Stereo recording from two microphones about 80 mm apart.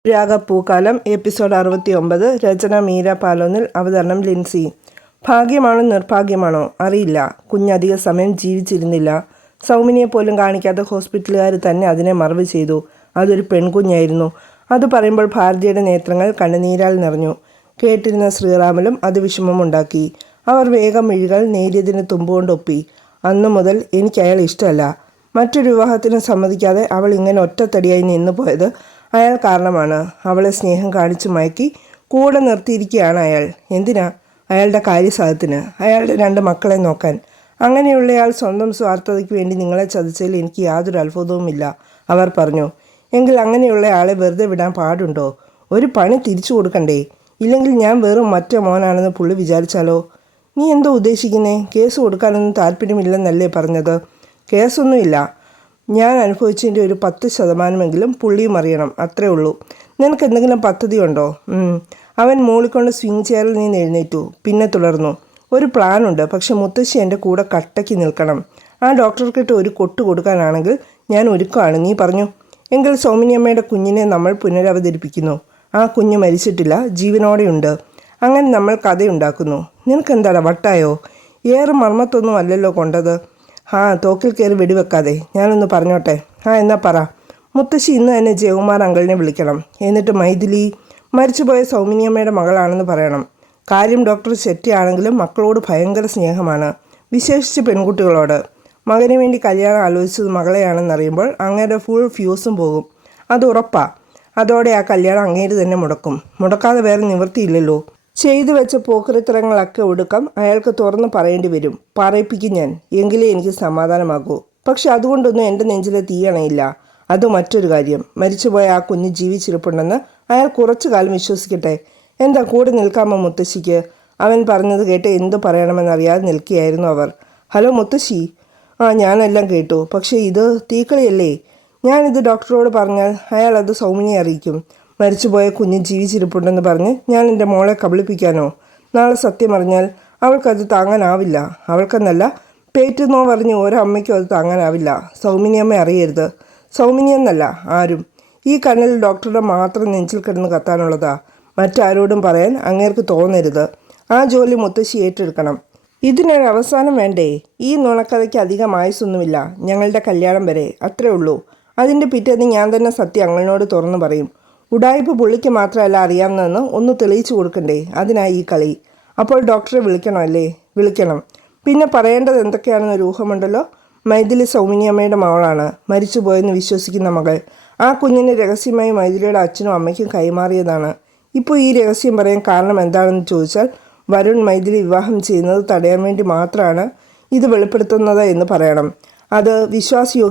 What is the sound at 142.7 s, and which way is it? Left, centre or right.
A woman's voice, right.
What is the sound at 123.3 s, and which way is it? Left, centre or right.
A woman's voice, right.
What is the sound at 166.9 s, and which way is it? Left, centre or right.
Speech, right.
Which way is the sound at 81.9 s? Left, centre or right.
Right.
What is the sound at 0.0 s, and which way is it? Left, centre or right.
A woman's voice, right.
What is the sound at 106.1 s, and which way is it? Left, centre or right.
Speech, centre.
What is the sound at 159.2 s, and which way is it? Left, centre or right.
A woman's voice, right.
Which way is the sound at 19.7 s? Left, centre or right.
Right.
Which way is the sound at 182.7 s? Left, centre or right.
Right.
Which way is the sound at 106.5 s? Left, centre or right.
Right.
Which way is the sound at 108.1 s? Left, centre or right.
Right.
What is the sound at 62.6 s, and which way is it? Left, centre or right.
A woman's voice, right.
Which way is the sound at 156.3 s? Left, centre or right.
Right.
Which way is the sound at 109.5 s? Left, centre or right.
Right.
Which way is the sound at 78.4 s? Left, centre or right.
Right.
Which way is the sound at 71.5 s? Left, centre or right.
Right.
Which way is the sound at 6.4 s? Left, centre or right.
Centre.